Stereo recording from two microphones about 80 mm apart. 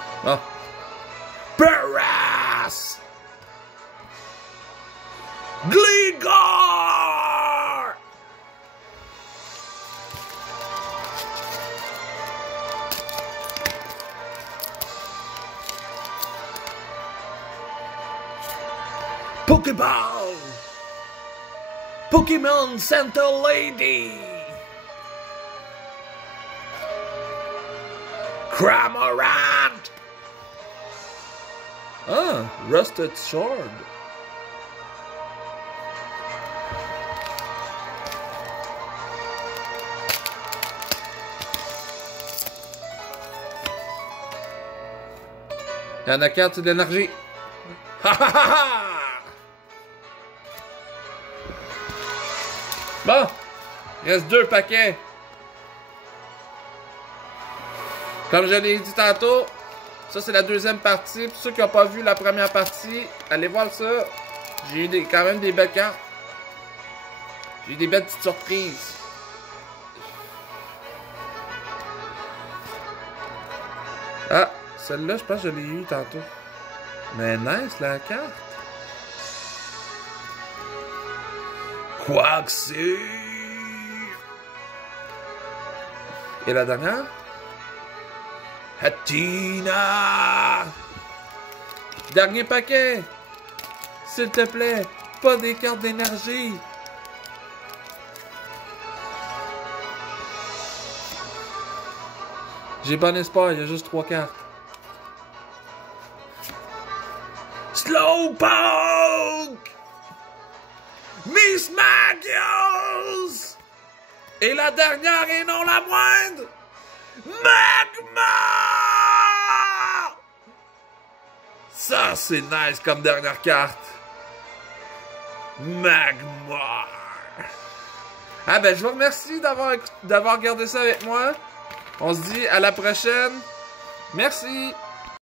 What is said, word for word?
Oh. Barras! Gligar! Pokeball! Pokemon Center Lady! Cramorant! Ah, Rusted Sword. Il y a la carte d'énergie. Ha ha ha ha! Bon, il reste deux paquets. Comme je l'ai dit tantôt, ça c'est la deuxième partie. Pour ceux qui n'ont pas vu la première partie, allez voir ça. J'ai eu des, quand même des belles cartes. J'ai eu des belles petites surprises. Ah, celle-là, je pense que je l'ai eu tantôt. Mais nice la carte. Quaxly. Et la dernière? Hatenna! Dernier paquet! S'il te plaît, pas des cartes d'énergie! J'ai bon espoir, il y a juste trois cartes. Slowpoke! Miss Magios! Et la dernière et non la moindre! Magma! Ça, c'est nice comme dernière carte. Magma! Ah ben, je vous remercie d'avoir d'avoir regardé ça avec moi. On se dit à la prochaine. Merci!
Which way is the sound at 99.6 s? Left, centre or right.
Centre.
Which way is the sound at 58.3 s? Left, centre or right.
Left.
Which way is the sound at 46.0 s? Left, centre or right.
Left.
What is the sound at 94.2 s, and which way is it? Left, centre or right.
Speech, left.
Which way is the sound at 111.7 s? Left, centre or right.
Left.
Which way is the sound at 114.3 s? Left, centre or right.
Left.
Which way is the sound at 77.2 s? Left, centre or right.
Left.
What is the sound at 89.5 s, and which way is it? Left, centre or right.
Speech, left.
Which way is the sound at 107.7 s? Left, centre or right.
Left.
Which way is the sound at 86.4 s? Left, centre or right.
Left.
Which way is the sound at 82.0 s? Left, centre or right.
Left.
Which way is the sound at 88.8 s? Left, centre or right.
Left.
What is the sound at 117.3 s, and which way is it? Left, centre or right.
Yell, left.